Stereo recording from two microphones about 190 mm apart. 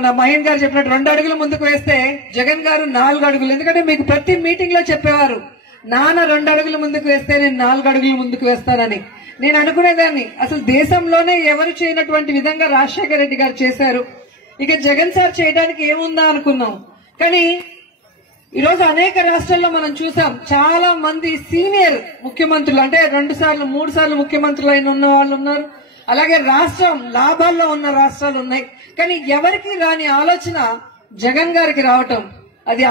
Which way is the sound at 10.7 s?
60° left (ahead or behind).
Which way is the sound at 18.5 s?
65° left (ahead or behind).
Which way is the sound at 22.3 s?
60° left (ahead or behind).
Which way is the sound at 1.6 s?
55° left (ahead or behind).